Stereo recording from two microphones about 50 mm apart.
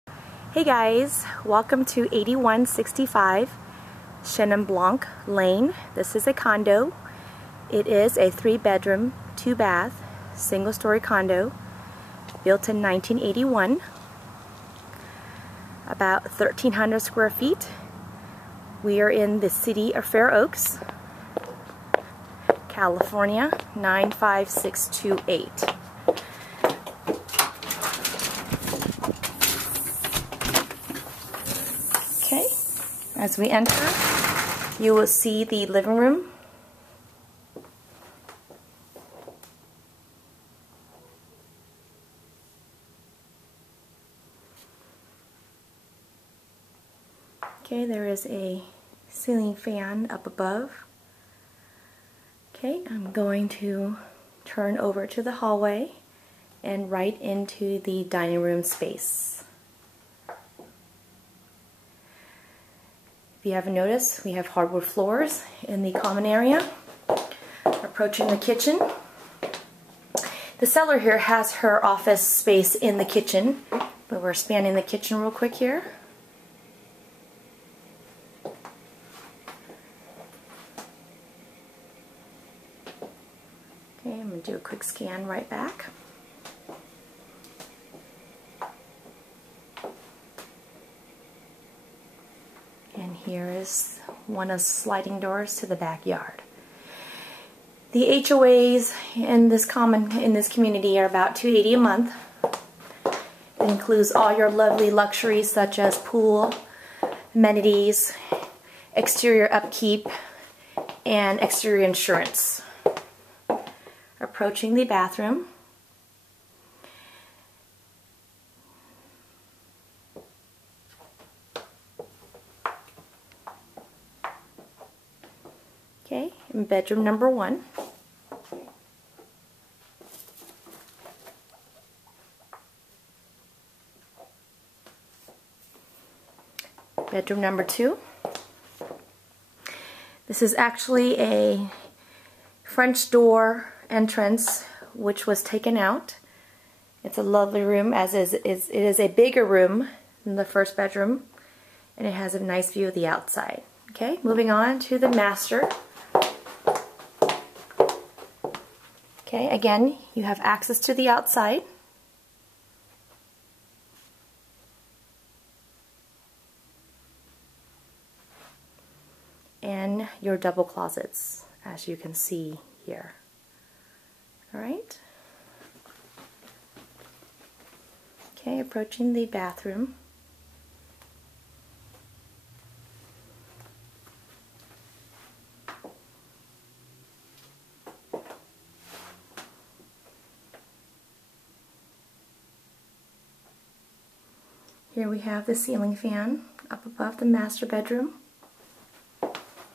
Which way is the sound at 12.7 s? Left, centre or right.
Centre.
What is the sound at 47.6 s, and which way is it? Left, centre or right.
A woman's voice, right.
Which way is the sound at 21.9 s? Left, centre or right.
Right.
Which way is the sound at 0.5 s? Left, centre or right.
Right.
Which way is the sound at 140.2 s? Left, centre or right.
Centre.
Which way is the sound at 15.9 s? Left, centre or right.
Centre.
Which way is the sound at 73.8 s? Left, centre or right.
Centre.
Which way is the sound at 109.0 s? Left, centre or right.
Centre.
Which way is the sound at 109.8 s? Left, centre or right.
Right.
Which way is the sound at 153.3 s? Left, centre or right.
Centre.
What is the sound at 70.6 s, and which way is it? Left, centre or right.
A woman's voice, centre.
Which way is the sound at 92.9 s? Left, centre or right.
Right.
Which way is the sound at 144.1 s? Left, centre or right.
Centre.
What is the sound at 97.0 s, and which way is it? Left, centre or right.
Snort, right.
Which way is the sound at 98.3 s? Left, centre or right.
Centre.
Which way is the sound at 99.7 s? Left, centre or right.
Right.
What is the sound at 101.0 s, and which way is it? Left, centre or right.
A woman's voice, centre.